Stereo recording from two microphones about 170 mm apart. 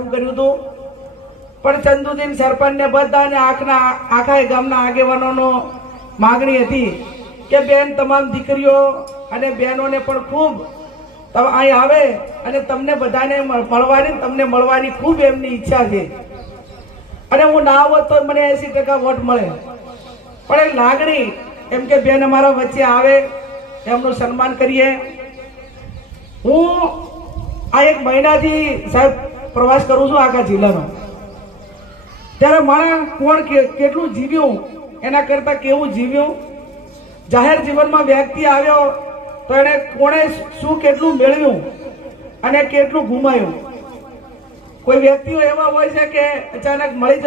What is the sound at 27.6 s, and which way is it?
A man's voice, 40° left (ahead or behind).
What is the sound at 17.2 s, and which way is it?
A man's voice, 40° left (ahead or behind).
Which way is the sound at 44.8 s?
45° left (ahead or behind).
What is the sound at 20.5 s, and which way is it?
Speech, 45° left (ahead or behind).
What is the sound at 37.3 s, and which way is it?
A man's voice, 45° left (ahead or behind).